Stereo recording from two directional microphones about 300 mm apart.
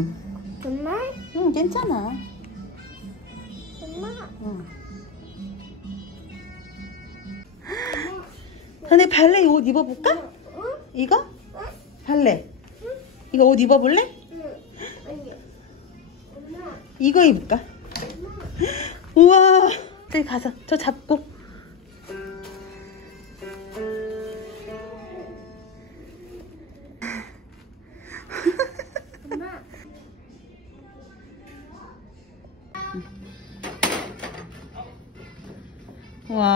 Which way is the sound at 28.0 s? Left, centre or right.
Centre.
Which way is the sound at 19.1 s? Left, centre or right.
Left.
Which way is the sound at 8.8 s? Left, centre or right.
Left.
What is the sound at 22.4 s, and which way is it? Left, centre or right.
Music, centre.